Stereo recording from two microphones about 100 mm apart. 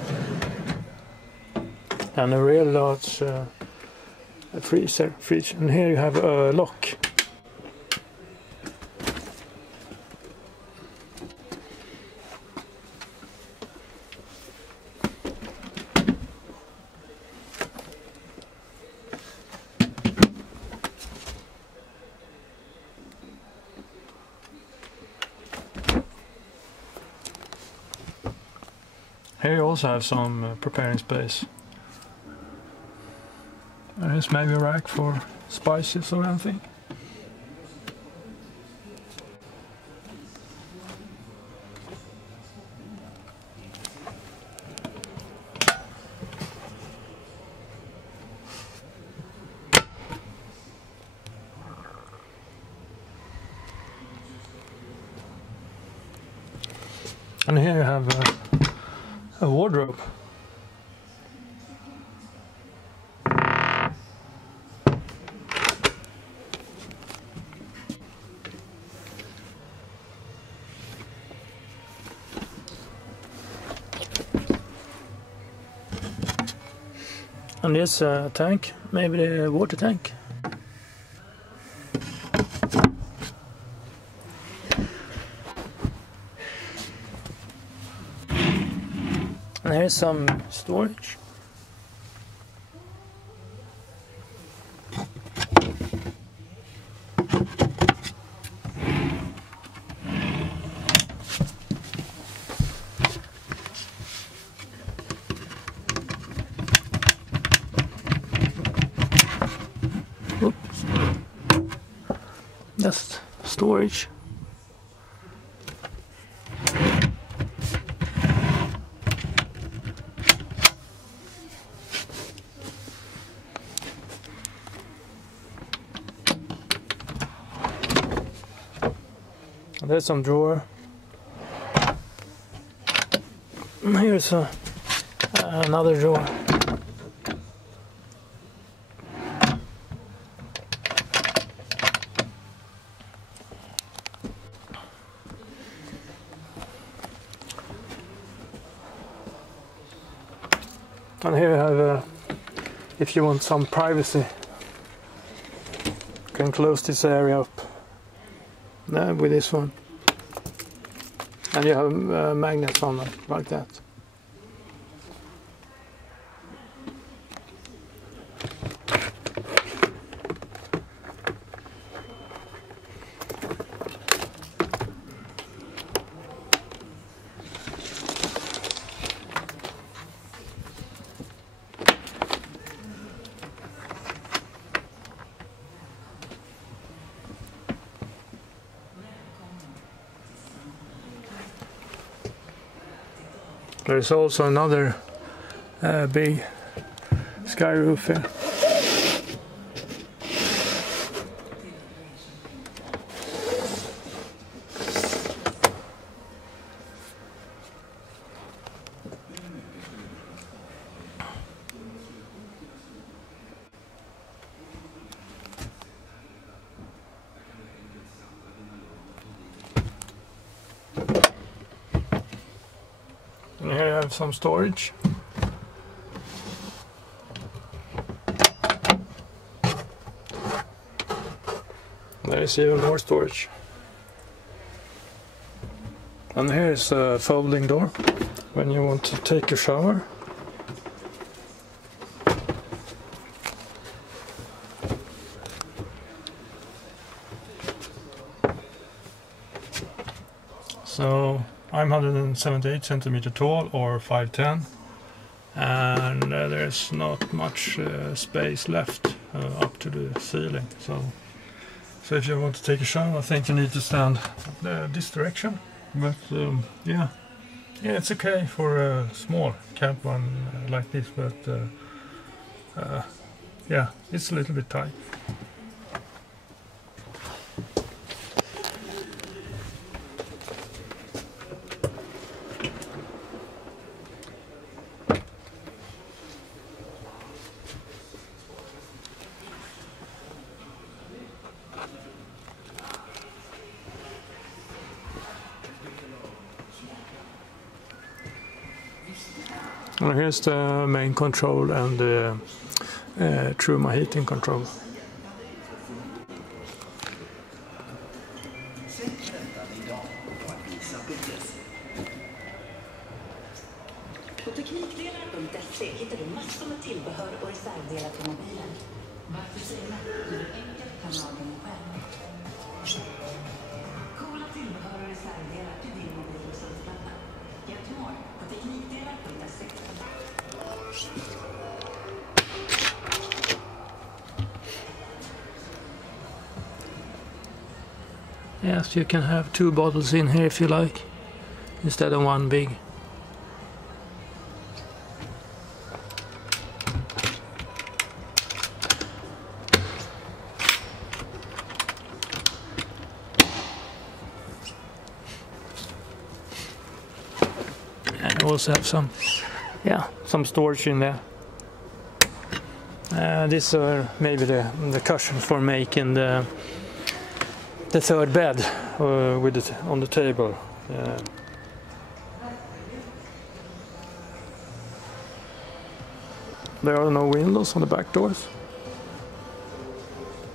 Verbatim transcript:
and a real large uh, freezer fridge. And here you have a lock. Here you also have some uh, preparing space. There is maybe a rack for spices or anything. And here you have uh, a wardrobe. And this uh, tank, maybe the water tank. And here's some storage. Oops. That's storage. There's some drawer. And here's a, uh, another drawer. And here you have, uh, if you want some privacy, you can close this area up uh, with this one. And you have uh, magnets on them, like that. There's also another uh, big sky roof here. And here you have some storage. There is even more storage. And here is a folding door when you want to take a shower. So I'm one hundred seventy-eight centimeter tall, or five ten, and uh, there's not much uh, space left uh, up to the ceiling. So, so if you want to take a shower, I think you need to stand uh, this direction. But um, yeah, yeah, it's okay for a small camp one uh, like this. But uh, uh, yeah, it's a little bit tight. And here's the main control and the uh, Truma heating control. På teknikdelar punkt se hittar du massor med tillbehör och reservdelar till mobilen. Varför säger man att du enkelt kan laga den själv? Coola tillbehör och reservdelar till din mobil och surfplatta. Get more på teknikdelar punkt se. Yes, you can have two bottles in here if you like, instead of one big. And you also have some, yeah, some storage in there. Uh, these are maybe the the cushion for making the the third bed uh, with it on the table. Uh, there are no windows on the back doors.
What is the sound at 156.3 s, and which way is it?
Speech, 15° right (ahead or behind).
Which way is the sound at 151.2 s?
10° right (ahead or behind).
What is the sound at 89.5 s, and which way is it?
Speech, 25° left (ahead or behind).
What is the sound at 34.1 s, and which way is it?
Speech, 50° left (ahead or behind).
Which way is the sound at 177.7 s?
5° right (ahead or behind).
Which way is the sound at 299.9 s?
45° left (ahead or behind).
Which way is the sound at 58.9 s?
50° left (ahead or behind).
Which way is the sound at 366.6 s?
5° right (ahead or behind).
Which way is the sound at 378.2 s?
20° left (ahead or behind).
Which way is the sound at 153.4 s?
10° right (ahead or behind).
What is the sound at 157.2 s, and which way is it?
Speech, 35° right (ahead or behind).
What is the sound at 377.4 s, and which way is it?
Speech, 35° left (ahead or behind).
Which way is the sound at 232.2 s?
50° left (ahead or behind).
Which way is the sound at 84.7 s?
45° right (ahead or behind).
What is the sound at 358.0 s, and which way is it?
Mechanisms, centre (ahead or behind).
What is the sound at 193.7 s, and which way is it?
Speech, 10° left (ahead or behind).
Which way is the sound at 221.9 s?
5° left (ahead or behind).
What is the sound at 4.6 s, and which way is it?
Speech, 15° left (ahead or behind).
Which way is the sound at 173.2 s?
15° right (ahead or behind).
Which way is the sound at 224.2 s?
35° left (ahead or behind).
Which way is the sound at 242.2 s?
15° left (ahead or behind).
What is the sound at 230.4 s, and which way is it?
Vehicle, 10° left (ahead or behind).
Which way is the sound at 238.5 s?
60° left (ahead or behind).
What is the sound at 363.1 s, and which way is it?
Speech, 20° left (ahead or behind).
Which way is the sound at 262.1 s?
Centre (ahead or behind).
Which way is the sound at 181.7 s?
10° right (ahead or behind).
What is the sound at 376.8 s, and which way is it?
Speech, 20° left (ahead or behind).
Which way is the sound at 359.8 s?
10° left (ahead or behind).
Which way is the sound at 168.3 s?
10° right (ahead or behind).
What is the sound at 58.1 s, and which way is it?
Typewriter, 5° left (ahead or behind).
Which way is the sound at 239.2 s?
40° left (ahead or behind).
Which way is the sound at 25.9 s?
15° left (ahead or behind).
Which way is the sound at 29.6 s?
60° left (ahead or behind).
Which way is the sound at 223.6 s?
25° left (ahead or behind).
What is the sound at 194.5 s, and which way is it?
Speech, 5° right (ahead or behind).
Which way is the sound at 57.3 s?
55° left (ahead or behind).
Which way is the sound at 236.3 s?
20° left (ahead or behind).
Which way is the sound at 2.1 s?
15° left (ahead or behind).